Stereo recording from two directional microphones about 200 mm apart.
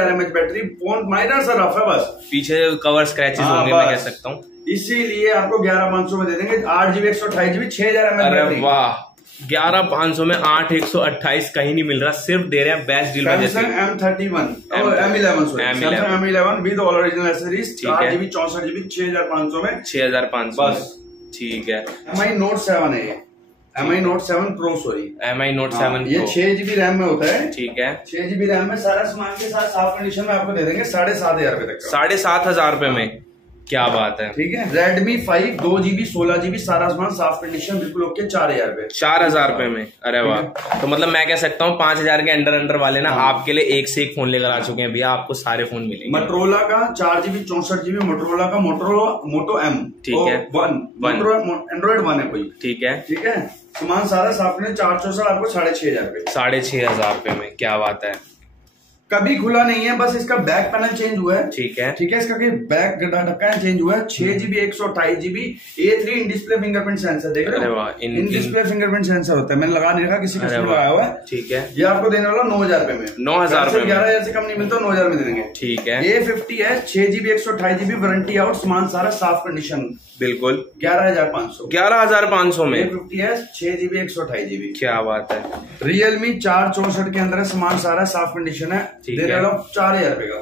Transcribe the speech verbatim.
MH battery, phone minor सा rough है बस, पीछे कवर स्क्रैचेस होंगे मैं कह सकता हूँ, इसीलिए आपको ग्यारह पाँच सौ में दे देंगे। आठ जीबी एक सौ अट्ठाईस जीबी छह हजार एमएच बैटरी। वाह, ग्यारह पाँच सौ में आठ एक सौ अट्ठाईस कहीं नहीं मिल रहा, सिर्फ दे रहे हैं बेस्ट डील में। Samsung M thirty one M eleven M eleven with all original accessories, आठ जीबी चौसठ जीबी छह हजार पाँच सौ में, छह हजार पाँच सौ बस। ठीक है, एम आई नोट सेवन है ये, एम आई note seven pro sorry M आई नोट सेवन, ये छह जीबी रैम में होता है। ठीक है, छह जीबी रैम में सारा सामान के साथ साफ कंडीशन में आपको दे देंगे साढ़े सात हजार रुपए तक, साढ़े सात हजार रुपए में। क्या बात है। ठीक है, रेडमी फाइव दो जीबी सोलह जीबी सारा सामान साफ कंडीशन बिल्कुल ओके, चार हजार रुपए चार हजार रुपए में। अरे वाह, तो मतलब मैं कह सकता हूँ पांच हजार के अंडर अंडर वाले ना आपके लिए एक से एक फोन लेकर आ चुके हैं भैया, आपको सारे फोन मिलेंगे। मोटरोला का चार जीबी चौसठ जीबी मोटरोला का मोटरो मोटो एम, ठीक है, वन एंड्रॉइड वन है कोई। ठीक है, ठीक है, सामान सारा साफ में चार चौसठ आपको साढ़े छह हजार रुपए साढ़े छह हजार रुपए में। क्या बात है, कभी खुला नहीं है, बस इसका बैक पैनल चेंज हुआ है। ठीक है, ठीक है, इसका बैक ढक्कन चेंज हुआ है। छह जीबी एक सौ अट्ठाईस GB A three in display fingerprint sensor, देख रहे हो, इन, इन डिस्प्ले फिंगरप्रिंट सेंसर होता है, मैंने लगा नहीं रखा, किसी किसी को लगाया हुआ है। ठीक है, ये आपको देने वाला नौ हजार रुपए में, नौ हजार रुपए ग्यारह हजार से कम नहीं मिलता, नौ हजार में दे देंगे। ठीक है, ए फिफ्टी है, छह जीबी एक सौ अट्ठाईस जीबी वारंटी आउट, सामान सारा साफ कंडीशन बिल्कुल, ग्यारह हजार पाँच सौ ग्यारह हजार पाँच सौ में ए फिफ्टी है, छह जीबी एक सौ अट्ठाईस जीबी। क्या बात है। रियलमी चार चौसठ के अंदर सामान सारा साफ कंडीशन है, देने वाला चार हजार रुपए का।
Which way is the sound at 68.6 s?
50° right (ahead or behind).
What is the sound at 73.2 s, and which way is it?
A man's voice, 5° left (ahead or behind).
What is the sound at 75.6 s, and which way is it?
Speech, 5° left (ahead or behind).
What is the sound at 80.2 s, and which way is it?
A man's voice, 5° left (ahead or behind).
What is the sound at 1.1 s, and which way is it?
A man's voice, centre (ahead or behind).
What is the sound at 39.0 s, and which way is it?
A man's voice, 5° left (ahead or behind).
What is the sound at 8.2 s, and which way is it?
Speech, 10° left (ahead or behind).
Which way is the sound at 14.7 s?
Centre (ahead or behind).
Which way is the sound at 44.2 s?
20° left (ahead or behind).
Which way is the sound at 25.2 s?
5° left (ahead or behind).